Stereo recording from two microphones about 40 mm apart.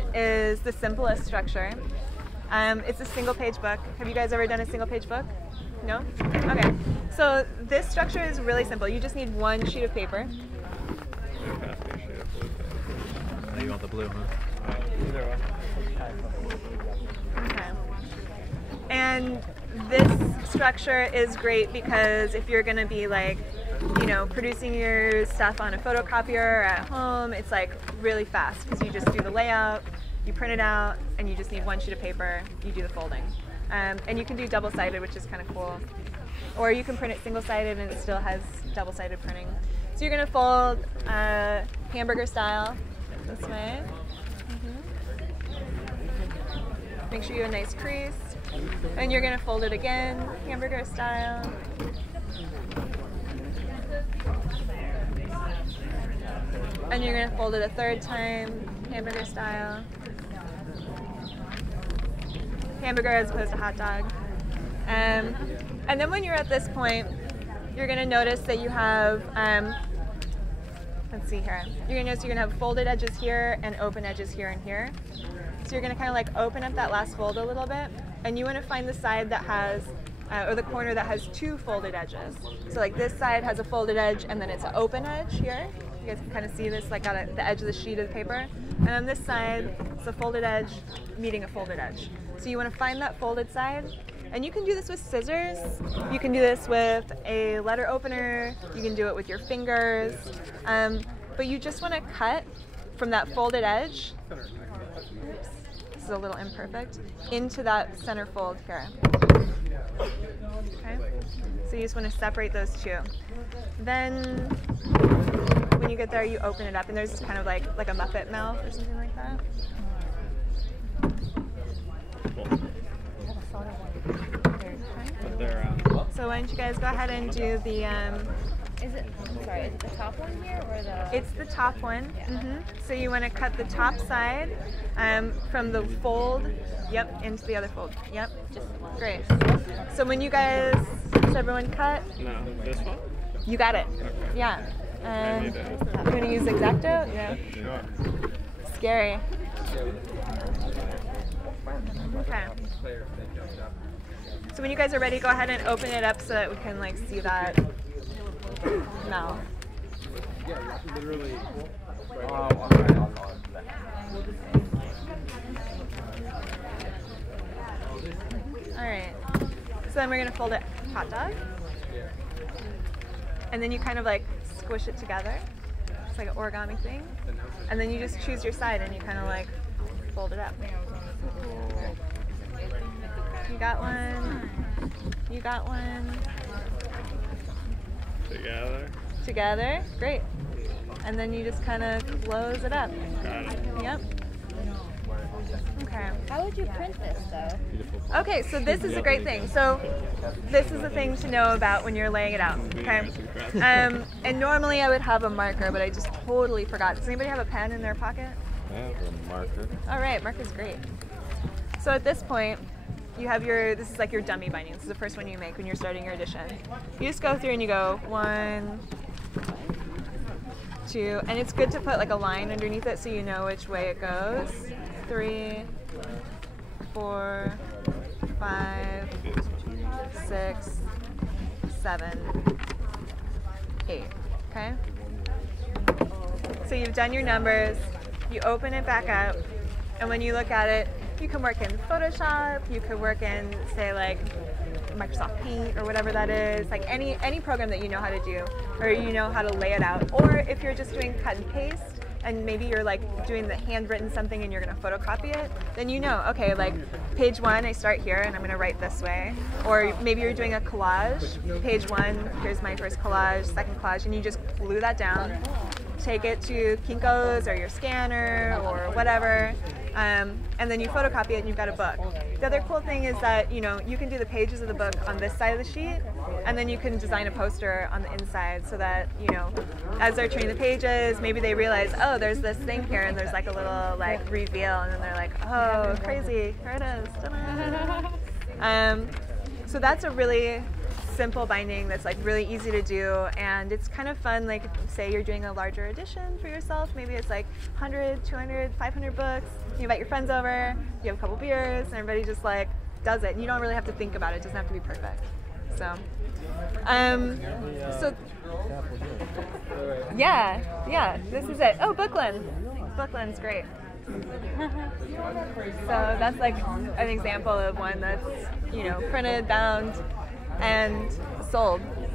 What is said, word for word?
is the simplest structure. Um, it's a single page book. Have you guys ever done a single page book? No? Okay. So this structure is really simple. You just need one sheet of paper. You want the blue, huh? Okay. And this structure is great because if you're going to be like, you know, producing your stuff on a photocopier or at home, it's like really fast because you just do the layout, you print it out, and you just need one sheet of paper, you do the folding. Um, and you can do double-sided, which is kind of cool. Or you can print it single-sided and it still has double-sided printing. So you're going to fold uh, hamburger style this way. Mm-hmm. Make sure you have a nice crease. And you're going to fold it again, hamburger style. And you're going to fold it a third time, hamburger style. Hamburger as opposed to hot dog. Um, and then when you're at this point, you're going to notice that you have, um, let's see here, you're going to notice you're going to have folded edges here and open edges here and here. So you're going to kind of like open up that last fold a little bit, and you want to find the side that has, uh, or the corner that has two folded edges. So like this side has a folded edge and then it's an open edge here. You guys can kind of see this like on the edge of the sheet of the paper. And on this side, it's a folded edge meeting a folded edge. So you want to find that folded side. And you can do this with scissors. You can do this with a letter opener. You can do it with your fingers. Um, but you just want to cut from that folded edge, oops, this is a little imperfect, into that center fold here. Okay? So you just want to separate those two. Then when you get there, you open it up, and there's kind of like, like a Muppet mouth or something like that. So why don't you guys go ahead and do the... Um, is it, sorry, is it the top one here or the... It's the top one. Yeah. Mm-hmm. So you want to cut the top side um, from the fold, yep, into the other fold. Yep, just great. So when you guys, does everyone cut? No, this one? You got it. Okay. Yeah. Um, you're going to use X-Acto? Yeah. Sure. Scary. Okay. So when you guys are ready, go ahead and open it up so that we can like see that mouth. Alright. So then we're going to fold it hot dog. And then you kind of like squish it together. It's like an origami thing. And then you just choose your side and you kind of like fold it up. You got one. You got one. Together. Together. Great. And then you just kind of close it up. Got it. Yep. Okay. How would you print this though? Okay, so this is a great thing. So this is the thing to know about when you're laying it out. Okay. Um, and normally I would have a marker, but I just totally forgot. Does anybody have a pen in their pocket? I have a marker. All right, marker's great. So at this point, you have your, this is like your dummy binding. This is the first one you make when you're starting your addition. You just go through and you go one, two, and it's good to put like a line underneath it so you know which way it goes. Three, four, five, six, seven, eight, okay? So you've done your numbers, you open it back up, and when you look at it, you can work in Photoshop, you could work in, say, like Microsoft Paint or whatever that is, like any, any program that you know how to do, or you know how to lay it out. Or if you're just doing cut and paste, and maybe you're like doing the handwritten something and you're gonna photocopy it, then you know, okay, like page one, I start here and I'm gonna write this way. Or maybe you're doing a collage, page one, here's my first collage, second collage, and you just glue that down, take it to Kinko's or your scanner or whatever, um, and then you photocopy it and you've got a book. The other cool thing is that, you know, you can do the pages of the book on this side of the sheet, and then you can design a poster on the inside so that, you know, as they're turning the pages, maybe they realize, oh, there's this thing here, and there's like a little like reveal, and then they're like, oh, crazy, here it is. um, so that's a really simple binding that's like really easy to do, and it's kind of fun. Like, say you're doing a larger edition for yourself, maybe it's like one hundred, two hundred, five hundred books, you invite your friends over, you have a couple beers, and everybody just like does it, and you don't really have to think about it, it doesn't have to be perfect. So um so yeah yeah this is it. Oh, Booklyn Booklyn's great. So that's like an example of one that's, you know, printed, bound, and sold.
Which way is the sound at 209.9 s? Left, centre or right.
Centre.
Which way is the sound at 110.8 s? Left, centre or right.
Centre.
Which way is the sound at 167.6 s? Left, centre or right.
Centre.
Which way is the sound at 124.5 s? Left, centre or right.
Centre.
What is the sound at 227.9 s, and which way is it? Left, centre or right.
Basketball bounce, right.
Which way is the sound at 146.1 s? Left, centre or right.
Right.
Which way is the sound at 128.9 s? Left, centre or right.
Centre.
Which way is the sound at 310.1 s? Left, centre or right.
Right.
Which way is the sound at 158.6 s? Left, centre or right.
Centre.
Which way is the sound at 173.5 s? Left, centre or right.
Centre.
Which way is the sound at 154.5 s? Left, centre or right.
Centre.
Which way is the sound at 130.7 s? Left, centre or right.
Centre.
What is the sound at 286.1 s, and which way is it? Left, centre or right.
Speech, centre.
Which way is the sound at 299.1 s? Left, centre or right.
Centre.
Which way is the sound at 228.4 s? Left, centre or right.
Centre.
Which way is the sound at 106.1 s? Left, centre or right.
Centre.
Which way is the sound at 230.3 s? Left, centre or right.
Centre.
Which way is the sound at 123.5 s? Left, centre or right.
Centre.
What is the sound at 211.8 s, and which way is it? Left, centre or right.
Speech, centre.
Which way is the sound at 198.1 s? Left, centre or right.
Centre.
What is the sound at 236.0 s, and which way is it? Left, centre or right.
A woman's voice, centre.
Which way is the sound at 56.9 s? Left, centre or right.
Right.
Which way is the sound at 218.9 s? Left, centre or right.
Centre.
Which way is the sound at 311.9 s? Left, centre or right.
Right.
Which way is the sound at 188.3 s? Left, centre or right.
Centre.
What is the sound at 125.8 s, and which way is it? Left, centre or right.
Speech, centre.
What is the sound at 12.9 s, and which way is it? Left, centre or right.
Vehicle, left.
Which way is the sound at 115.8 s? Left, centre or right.
Centre.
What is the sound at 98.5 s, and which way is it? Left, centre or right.
Speech, right.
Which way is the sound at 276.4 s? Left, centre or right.
Centre.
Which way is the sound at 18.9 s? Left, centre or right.
Centre.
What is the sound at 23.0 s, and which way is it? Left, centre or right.
Speech, centre.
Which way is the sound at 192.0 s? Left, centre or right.
Centre.